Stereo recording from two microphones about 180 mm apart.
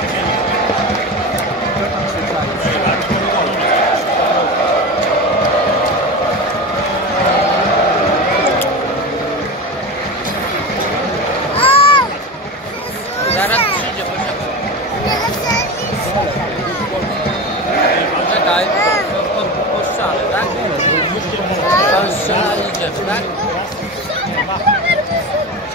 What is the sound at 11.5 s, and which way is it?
Boat, 30° left (ahead or behind).